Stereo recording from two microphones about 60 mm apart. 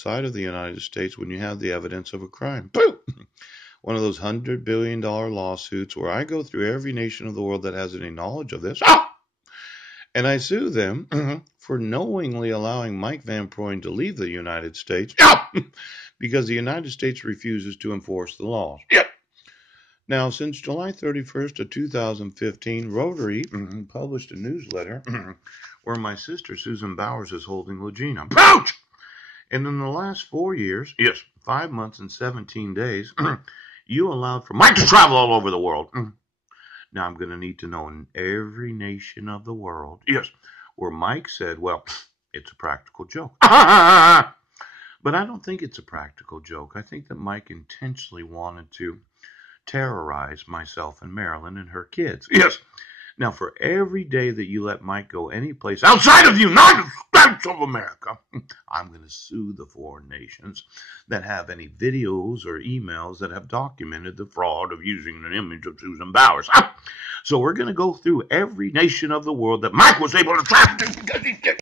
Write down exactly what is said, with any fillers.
outside of the United States when you have the evidence of a crime. Boom! One of those one hundred billion dollars lawsuits where I go through every nation of the world that has any knowledge of this, ah! and I sue them mm-hmm. for knowingly allowing Mike Van Proyn to leave the United States ah! because the United States refuses to enforce the laws. Yep. Now, since July thirty-first of two thousand fifteen, Rotary mm-hmm, published a newsletter mm-hmm, where my sister Susan Bowers is holding Legina. Ouch! And in the last four years, yes, five months and seventeen days, you allowed for Mike to travel all over the world. Now, I'm going to need to know in every nation of the world, yes, where Mike said, well, it's a practical joke. But I don't think it's a practical joke. I think that Mike intentionally wanted to terrorize myself and Marilyn and her kids. Yes. Now, for every day that you let Mike go any place outside of the United States of America, I'm going to sue the foreign nations that have any videos or emails that have documented the fraud of using an image of Susan Bowers. So we're going to go through every nation of the world that Mike was able to travel to because he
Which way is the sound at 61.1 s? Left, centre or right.
Right.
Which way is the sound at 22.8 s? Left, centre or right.
Left.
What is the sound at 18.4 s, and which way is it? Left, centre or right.
Speech, centre.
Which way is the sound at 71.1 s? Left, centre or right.
Left.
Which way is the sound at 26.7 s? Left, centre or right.
Right.